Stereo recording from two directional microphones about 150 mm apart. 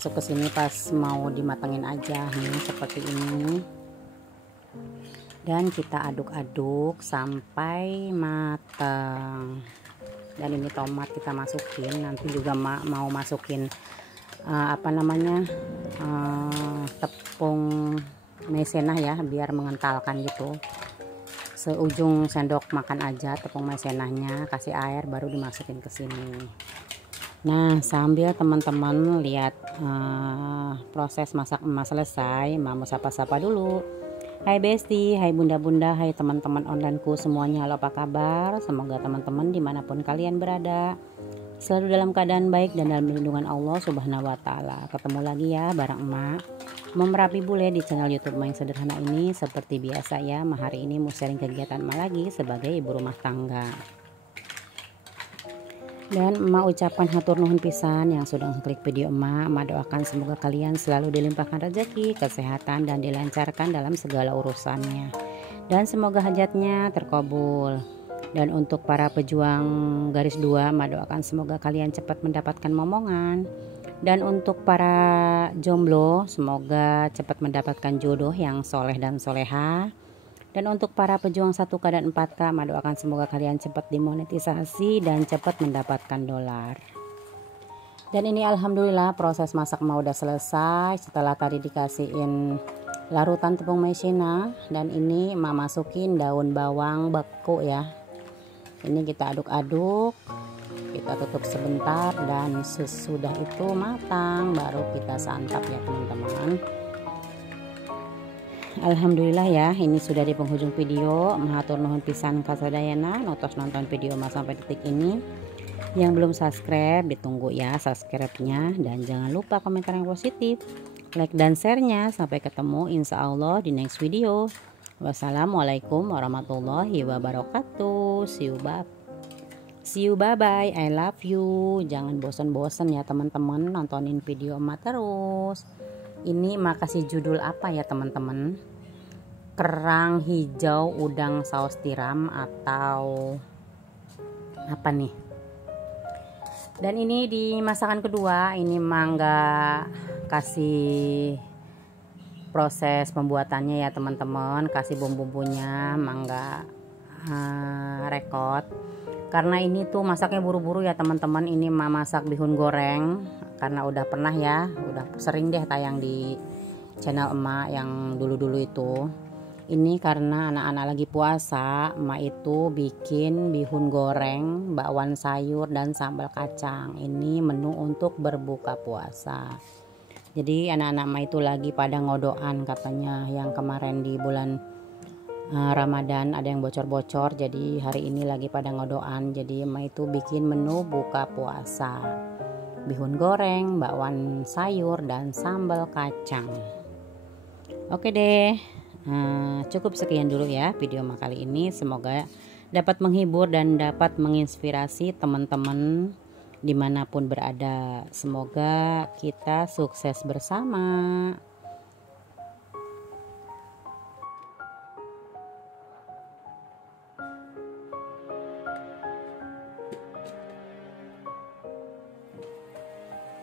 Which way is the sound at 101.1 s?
25° right (ahead or behind).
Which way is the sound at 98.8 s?
25° right (ahead or behind).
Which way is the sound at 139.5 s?
25° right (ahead or behind).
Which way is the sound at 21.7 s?
15° right (ahead or behind).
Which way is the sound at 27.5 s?
40° right (ahead or behind).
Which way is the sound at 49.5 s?
50° right (ahead or behind).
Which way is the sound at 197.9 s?
45° right (ahead or behind).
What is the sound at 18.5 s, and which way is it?
Speech, 15° right (ahead or behind).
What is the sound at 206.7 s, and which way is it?
Speech, 45° right (ahead or behind).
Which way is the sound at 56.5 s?
45° right (ahead or behind).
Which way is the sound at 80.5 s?
50° right (ahead or behind).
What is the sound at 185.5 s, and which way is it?
Speech, 35° right (ahead or behind).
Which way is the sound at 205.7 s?
25° right (ahead or behind).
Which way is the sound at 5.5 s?
15° right (ahead or behind).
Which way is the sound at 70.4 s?
55° right (ahead or behind).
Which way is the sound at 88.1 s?
30° right (ahead or behind).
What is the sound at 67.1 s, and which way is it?
Speech, 50° right (ahead or behind).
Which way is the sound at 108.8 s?
45° right (ahead or behind).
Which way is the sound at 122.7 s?
45° right (ahead or behind).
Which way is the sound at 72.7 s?
40° right (ahead or behind).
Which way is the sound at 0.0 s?
20° right (ahead or behind).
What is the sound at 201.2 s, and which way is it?
Speech, 45° right (ahead or behind).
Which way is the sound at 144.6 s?
20° right (ahead or behind).